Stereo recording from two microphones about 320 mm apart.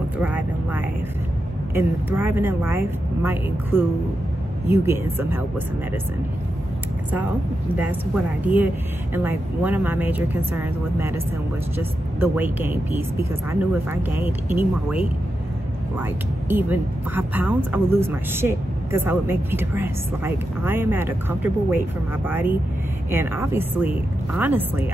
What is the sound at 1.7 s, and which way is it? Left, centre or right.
Speech, centre.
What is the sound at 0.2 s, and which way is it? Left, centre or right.
Vehicle, centre.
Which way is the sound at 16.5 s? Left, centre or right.
Centre.